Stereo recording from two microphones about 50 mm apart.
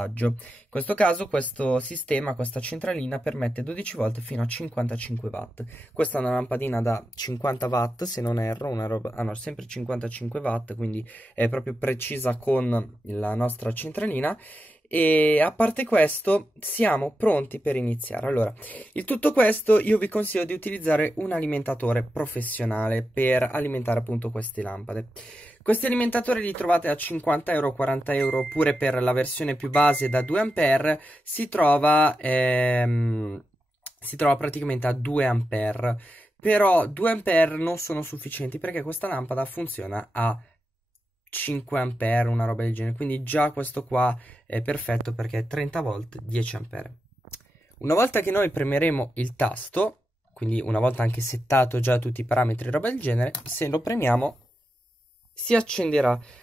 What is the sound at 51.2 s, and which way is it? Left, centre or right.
Speech, left.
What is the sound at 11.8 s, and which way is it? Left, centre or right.
Speech, left.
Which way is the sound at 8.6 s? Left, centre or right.
Left.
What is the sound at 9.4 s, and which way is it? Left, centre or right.
Speech, centre.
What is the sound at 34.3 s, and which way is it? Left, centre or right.
Speech, left.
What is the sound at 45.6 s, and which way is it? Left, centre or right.
Speech, centre.